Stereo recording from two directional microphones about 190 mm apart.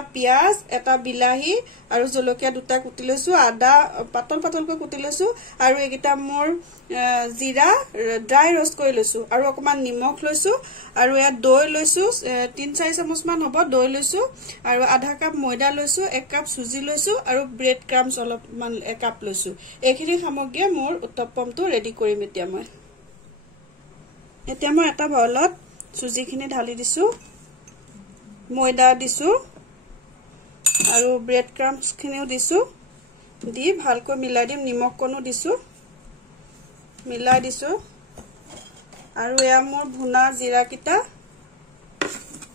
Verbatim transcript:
পিয়াজ এটা বিলাহী আৰু জলকীয়া দুটা কুটি লৈছো আদা পাতল পাতলকৈ কুটি লৈছো আৰু একিটা মোৰ জিৰা ড্ৰাই रोस्ट কৰি লৈছো আৰু অকমান নিমখ লৈছো আৰু এ দৈ লৈছো তিন চাৰি চামুচ মান হ'ব দৈ লৈছো আৰু আধা কাপ ময়দা লৈছো এক কাপ সুজি লৈছো আৰু ব্ৰেড ক্ৰাম্বছ অলপমান এক কাপ লৈছো এইখিনি সামগ্ৰী মোৰ উত্তপ্পমটো ৰেডি কৰিম এতিয়া মই এতিয়া মই এটা বাউলত সুজিখিনি ঢালি দিছো ময়দা দিছো আৰু ব্ৰেড ক্ৰাম্বছ খিনিও দিছো দি ভালকৈ মিলাই দিম নিমখ কনো দিছো মিলাই দিছো আৰু এয়া মোৰ ভুনা জিৰা কিটা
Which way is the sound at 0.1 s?
45° right (ahead or behind).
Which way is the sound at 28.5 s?
45° right (ahead or behind).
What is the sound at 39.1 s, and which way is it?
Speech, 50° right (ahead or behind).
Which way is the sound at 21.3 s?
50° right (ahead or behind).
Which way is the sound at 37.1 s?
50° right (ahead or behind).